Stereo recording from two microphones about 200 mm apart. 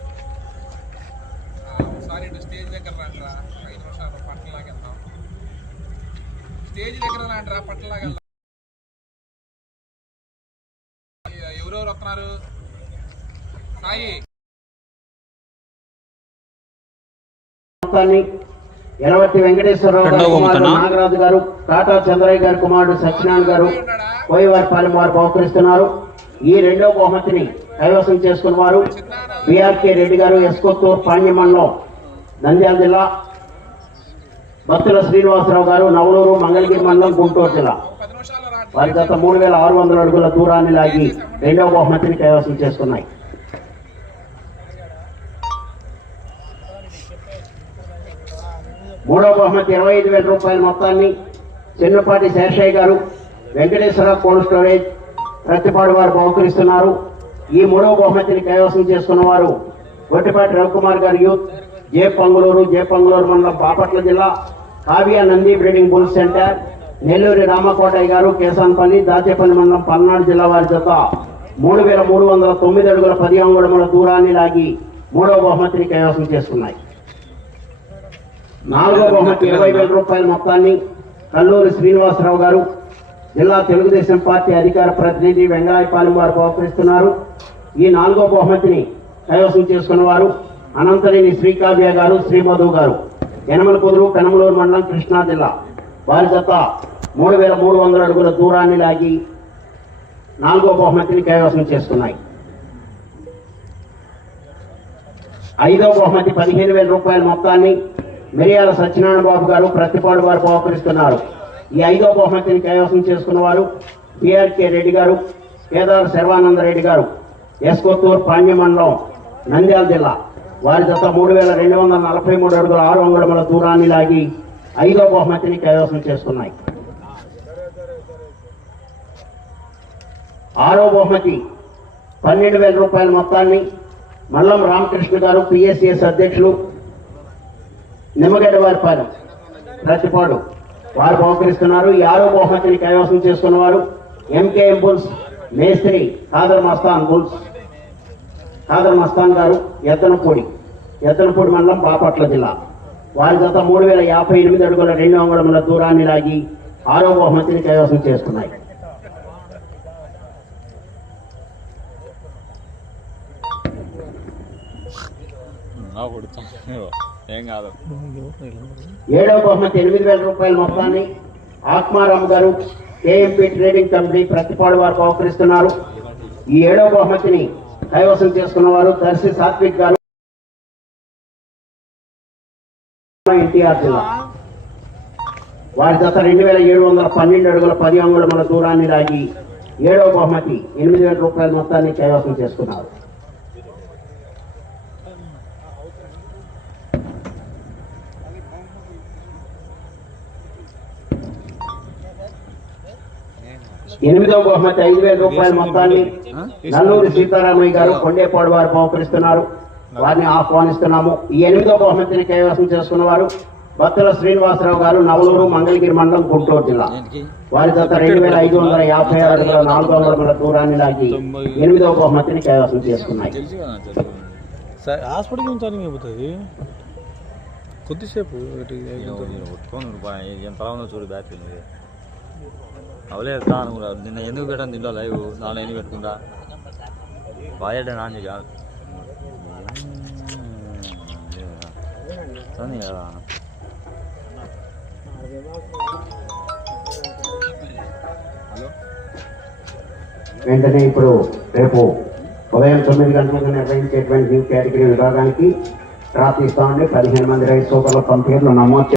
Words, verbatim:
ఒకసారి ఇటు స్టేజ్ దగ్గర రండిరా, ఐదు నిమిషాలు పట్టలాగా వెళ్దాం. స్టేజ్ దగ్గర రండిరా, పట్టలాగా వెళ్దాం. ఎవరెవరు వస్తున్నారు? సాయి ఎలవర్తి వెంకటేశ్వరరావు నాగరాజు గారు, టాటా చంద్రయ్య గారి కుమారుడు సత్యనారాయణ గారు కోయవారిపాలెం వారు బహుకరిస్తున్నారు. ఈ రెండో బహుమతిని కైవసం చేసుకున్న వారు బిఆర్కే రెడ్డి గారు, ఎస్కొత్తూరు పాణ్యమండలం నంద్యాల జిల్లా. భక్తుల శ్రీనివాసరావు గారు, నవలూరు మంగళగిరి మండలం గుంటూరు జిల్లా. వారి గత మూడు వేల ఆరు వందల అడుగుల దూరాన్ని లాగి రెండవ బహుమతిని కైవసం చేసుకున్నాయి. మూడవ బహుమతి ఇరవై ఐదు వేల రూపాయల మొత్తాన్ని చెన్నుపాటి శేషయ్య గారు, వెంకటేశ్వర కోల్డ్ స్టోరేజ్ ప్రతిపాడు వారు బహుకరిస్తున్నారు. ఈ మూడవ బహుమతిని కైవసం చేసుకున్న వారు గొట్టిపాటి రవికుమార్ గారు, యూత్, జే పంగులూరు జే పంగులూరు మండలం బాపట్ల జిల్లా. Kavya Nandi breeding bull centre నెల్లూరి రామకోటయ్య గారు, కేసాన్పల్లి దాచేపల్లి మండలం పల్నాడు జిల్లా వారి జత మూడు వేల మూడు వందల తొమ్మిది అడుగుల పది అంగుళముల దూరాన్ని లాగి మూడవ బహుమతిని కైవసం చేసుకున్నాయి. నాలుగో బహుమతి ఇరవై వేల రూపాయల మొత్తాన్ని కల్లూరి శ్రీనివాసరావు గారు, జిల్లా తెలుగుదేశం పార్టీ అధికార ప్రతినిధి, వెంగళాయపాలెం వారు బహుకరిస్తున్నారు. ఈ నాలుగో బహుమతిని కైవసం చేసుకున్న వారు అనంతనేని శ్రీకావ్య గారు, శ్రీమధు గారు, యనమల కుదురు పెనమలూరు మండలం కృష్ణా జిల్లా. వారి జత మూడు వేల మూడు వందల అడుగుల దూరాన్ని లాగి నాలుగో బహుమతిని కైవసం చేసుకున్నాయి. ఐదో బహుమతి పదిహేను వేల రూపాయల మొత్తాన్ని మిరియాల సత్యనారాయణ బాబు గారు, ప్రతిపాడు వారు బహుకరిస్తున్నారు. ఈ ఐదో బహుమతిని కైవసం చేసుకున్న వారు బిఆర్కే రెడ్డి గారు, కేదార్ శర్వానంద రెడ్డి గారు, ఎస్కొత్తూరు పాణ్యమండలం నంద్యాల జిల్లా. వారి జత మూడు వేల రెండు వందల నలభై మూడు అడుగుల ఆరు అంగుళముల దూరాన్ని లాగి ఐదో బహుమతిని కైవసం చేసుకున్నాయి. ఆరో బహుమతి పన్నెండు వేల రూపాయల మొత్తాన్ని మల్లం రామకృష్ణ గారు, పిఎస్సిఎస్ అధ్యక్షులు, నిమ్మగడ్డ వారిపాలెం ప్రతిపాడు వారు బహుకరిస్తున్నారు. ఈ ఆరో బహుమతిని కైవసం చేసుకున్న వారు ఎంకేఎం బుల్స్ మేస్త్రి ఖాదర్ మస్తాన్ బుల్స్ ఖాదర్ మస్తాన్ గారు, ఎత్తనపూడి ఎత్తనపూడి మండలం బాపట్ల జిల్లా. వారి జత మూడు వేల యాభై ఎనిమిది అడుగుల రెండు అంగుళముల దూరాన్ని లాగి ఆరో బహుమతిని కైవసం చేసుకున్నాయి. ఏడవ బహుమతి ఎనిమిది వేల రూపాయల మొత్తాన్ని ఆత్మారాం గారు, కేఎంపీ ట్రేడింగ్ కంపెనీ ప్రతిపాడు వారు బహుకరిస్తున్నారు. ఈ ఏడవ బహుమతిని కైవసం చేసుకున్న వారు దర్శి సాత్విక్ గారు, ఎన్టీఆర్ జిల్లా. వారి జత రెండు వేల ఏడు వందల పన్నెండు అడుగుల పది అంగుళముల దూరాన్ని లాగి ఏడవ బహుమతి ఎనిమిది వేల రూపాయల మొత్తాన్ని కైవసం చేసుకున్నారు. ఎనిమిదవ బహుమతి ఐదు వేల రూపాయల మొత్తాన్ని నల్లూరి సీతారామయ్య గారు, కొండేపాడు వారు బహుకరిస్తున్నారు. వారిని ఆహ్వానిస్తున్నాము. ఈ ఎనిమిదవ బహుమతిని కైవసం చేసుకున్న వారు భక్తుల శ్రీనివాసరావు గారు, నవలూరు మంగళగిరి మండలం గుంటూరు జిల్లా. వారి జత రెండు వేల ఐదు వందల యాభై ఆరు నాలుగు వందల దూరాన్ని లాగి ఎనిమిదవ బహుమతిని కైవసం చేసుకున్నాయి. కొద్దిసేపు అవలేదు తాను నిన్న ఎందుకు పెట్టాను దీంట్లో లైవ్ నాలుగు ఎన్ని పెట్టుకుంటా బాగా నాన్న కాదు కదా. వెంటనే ఇప్పుడు రేపు ఉదయం తొమ్మిది గంటలకు నిర్వహించేటువంటి న్యూ కేటగిరీ విభాగానికి డ్రా తీస్తామండి. పదిహేను మంది రైతు సోదరుల పంపిణీలు నమోదు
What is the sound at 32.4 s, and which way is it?
A man's voice, 15° left (ahead or behind).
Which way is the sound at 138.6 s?
15° left (ahead or behind).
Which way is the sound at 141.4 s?
15° left (ahead or behind).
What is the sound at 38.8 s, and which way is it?
A man's voice, 15° left (ahead or behind).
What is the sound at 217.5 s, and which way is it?
A man's voice, 15° left (ahead or behind).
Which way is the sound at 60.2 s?
15° left (ahead or behind).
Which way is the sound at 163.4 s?
20° right (ahead or behind).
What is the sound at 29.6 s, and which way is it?
A man's voice, 15° left (ahead or behind).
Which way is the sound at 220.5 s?
15° left (ahead or behind).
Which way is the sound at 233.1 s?
10° right (ahead or behind).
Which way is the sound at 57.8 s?
15° left (ahead or behind).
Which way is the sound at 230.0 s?
15° right (ahead or behind).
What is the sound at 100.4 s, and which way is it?
A man's voice, 15° left (ahead or behind).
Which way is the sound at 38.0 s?
55° right (ahead or behind).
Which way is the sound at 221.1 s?
10° right (ahead or behind).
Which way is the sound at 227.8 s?
5° left (ahead or behind).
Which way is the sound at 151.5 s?
15° left (ahead or behind).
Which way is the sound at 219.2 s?
20° right (ahead or behind).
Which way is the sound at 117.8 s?
55° left (ahead or behind).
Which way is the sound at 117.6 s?
60° left (ahead or behind).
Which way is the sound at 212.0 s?
15° left (ahead or behind).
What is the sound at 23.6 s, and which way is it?
A man's voice, 55° right (ahead or behind).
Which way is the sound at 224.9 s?
Centre (ahead or behind).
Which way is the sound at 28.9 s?
55° right (ahead or behind).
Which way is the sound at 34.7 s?
15° left (ahead or behind).